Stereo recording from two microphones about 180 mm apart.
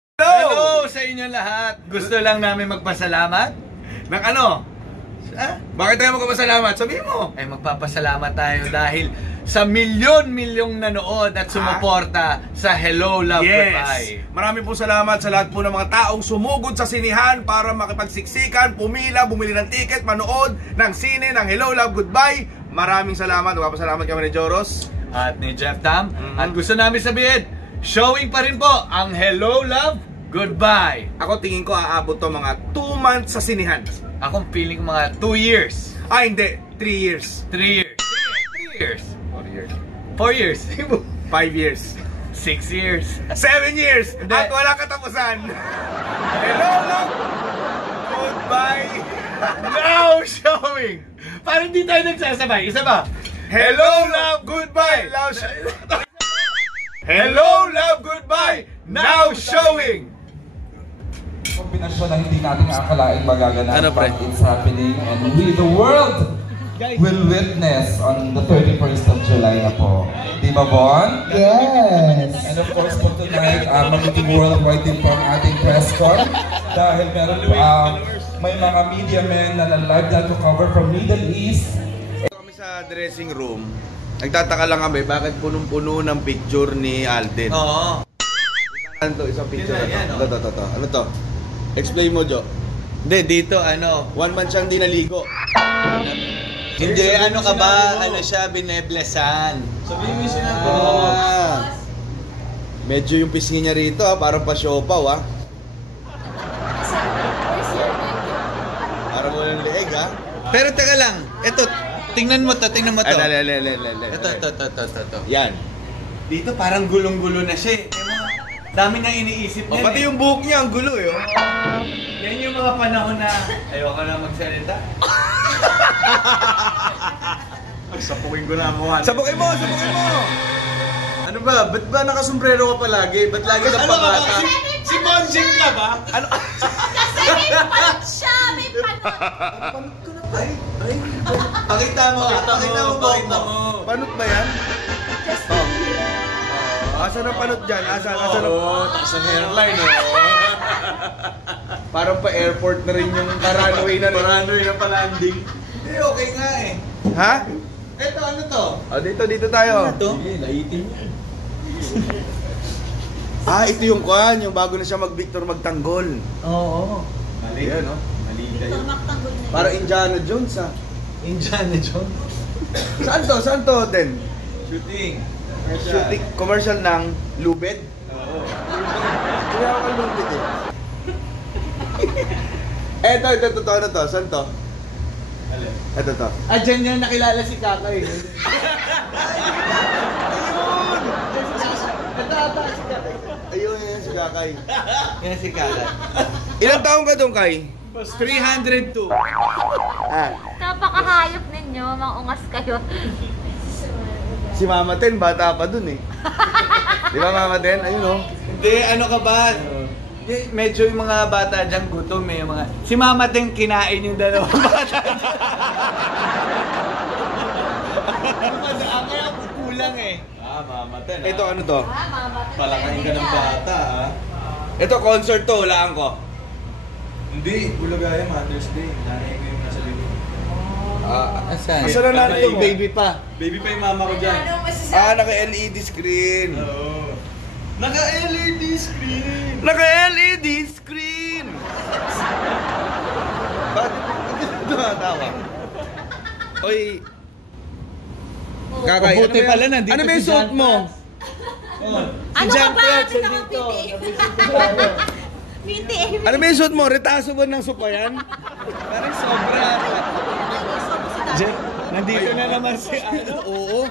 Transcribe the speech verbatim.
Hello! Hello sa inyo lahat. Gusto lang namin magpasalamat. Ng ano? Ah? Bakit tayo magpapasalamat? Sabihin mo. Ay magpapasalamat tayo dahil sa milyon-milyong nanood at sumuporta ah? sa Hello, Love, yes. Goodbye. Maraming po salamat sa lahat po ng mga taong sumugod sa sinihan para makipagsiksikan, pumila, bumili ng ticket, manood ng sine ng Hello, Love, Goodbye. Maraming salamat. Magpapasalamat kami ni Joros at ni Jeff Tam. Mm-hmm. At gusto namin sabihin, showing pa rin po ang Hello, Love, Goodbye. Ako tingin ko aabot to mga two months sa sinihan. Akong feeling mga two years. Ah, hindi. three years. three years. three years. four years. four years. five years. six years. seven years. Hindi. At wala katapusan. Hello, Love, Goodbye. Now showing. Parang di tayo nagsasabay. Isa ba? Hello, Love, Goodbye. Hello, Love, Goodbye. Now showing. Kombinasyon na hindi natin akalaing magaganap. Ano, but it's happening and we, the world, will witness on the thirty-first of July na po. Di ba, Bon? Yes! And of course, po tonight, uh, magiging worldwide din po ang ating press con. Dahil meron po, uh, may mga media men na live na to cover from Middle East. Kami sa dressing room, nagtataka lang kami bakit punong-puno ng picture ni Alden. Oo. Ano to? Isang picture na to. Ito, ito, ito. Ano to? Explain mo, Jo. Hindi, dito ano, one month siyang di naligo. Hindi, ano ka ba? Ano siya, bineblesan. Sabihin mo yung sinabi mo. Medyo yung pisngi niya rito, ha? Parang pa-siopaw, ha? Parang walang leeg, ha? Pero teka lang, ito, tingnan mo to, tingnan mo to. Ito, ito, ito, ito, ito. Yan. Dito parang gulong-gulo na siya, eh. Dami na iniisip niya. Oh, pati eh. Yung buhok niya, ang gulo eh. Oh. Yan yung mga panahon na ayoko na magsalita. Sapukin ko na mo. Sapukin mo! Sapukin mo! Ano ba? Ba't ba nakasombrero ka palagi? Ba't lagi ka pangata? Si, si Bonjing ka ba? Ano? Kasi may panot siya! May panot! Panot ko na ba? Ay! Ay! Pakita mo! Pakita mo! Pakita mo! Panot ba yan? Oh. Asan ang panot dyan? Asan? Asan ang... Oo, taas ang hairline eh. Parang pa airport na rin yung runway na rin. Runway na pa-landing. Eh, okay nga eh. Ha? Eto, ano to? Oh, dito, dito tayo. Ano to? Sige, laitin yan. Ah, ito yung kwan. Yung bago na siya mag-Victor magtanggol. Oo. Mali yan, no? Mali na yun. Parang Indiana Jones, ha? Indiana Jones? Saan to? Saan to, Den? Shooting. Shooting, commercial ng Lubed? Oo. Kaya ako kang Lubed eh. Eto, ito, ito, ito, ano to? Saan to? Alin? Ito to. Ah, dyan yan nakilala si Kakay. Ayun! Ito ata si Kakay. Ayun, yan si Kakay. Yan si Kakay. Ilang taong ka doon, Kay? three hundred two. Ah. Napakahayop ninyo, mga ungas kayo. Si Mama Ten, bata pa dun eh. Di ba Mama Ten? Ayun o. Hindi, ano ka ba? Medyo yung mga bata dyan gutom eh. Mga... Si Mama Ten, kinain yung dalawang bata dyan. Kaya kulang eh. Ah, Mama Ten. Ito ano to? Ah, Mama Ten. Palakain ka ng bata ah. Ito concert to, hulaan ko. Hindi, Bulagaya, Mother's Day. Nanay ko yung nasa libo. Ah, asan? Asan na natin yung baby pa? Baby pa yung mama ko dyan. Ah, naka-L E D screen. Oo. Naka-L E D screen. Naka-L E D screen. Bakit? Bakit tumatawa? Oy. Kakay, ano pala nandito ano ba yung suot mo? Ano ka ba? Ano ka P T A? Ano ba yung suot mo? Retaso ba ng supa yan? Parang sobra. Nandito na naman si ano? Oo.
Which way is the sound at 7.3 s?
10° left (ahead or behind).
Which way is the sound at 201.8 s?
5° right (ahead or behind).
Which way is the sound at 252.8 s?
60° left (ahead or behind).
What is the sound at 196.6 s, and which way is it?
A man's voice, 40° right (ahead or behind).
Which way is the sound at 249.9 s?
65° left (ahead or behind).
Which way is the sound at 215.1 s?
40° right (ahead or behind).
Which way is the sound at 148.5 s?
25° right (ahead or behind).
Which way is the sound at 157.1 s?
5° left (ahead or behind).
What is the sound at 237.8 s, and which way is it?
A man's voice, 55° right (ahead or behind).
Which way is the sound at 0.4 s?
5° left (ahead or behind).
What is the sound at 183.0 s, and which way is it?
A man's voice, 20° left (ahead or behind).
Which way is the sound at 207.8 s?
30° right (ahead or behind).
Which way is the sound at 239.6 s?
5° left (ahead or behind).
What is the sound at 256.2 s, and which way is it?
A man's voice, 60° left (ahead or behind).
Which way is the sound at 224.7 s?
30° left (ahead or behind).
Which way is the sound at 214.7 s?
Centre (ahead or behind).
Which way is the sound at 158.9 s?
10° left (ahead or behind).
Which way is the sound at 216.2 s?
Centre (ahead or behind).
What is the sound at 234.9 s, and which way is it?
Speech, 35° left (ahead or behind).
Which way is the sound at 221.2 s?
35° left (ahead or behind).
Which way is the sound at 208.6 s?
45° left (ahead or behind).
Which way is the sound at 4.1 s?
10° right (ahead or behind).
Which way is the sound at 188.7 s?
50° right (ahead or behind).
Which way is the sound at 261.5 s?
Centre (ahead or behind).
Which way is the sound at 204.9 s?
15° right (ahead or behind).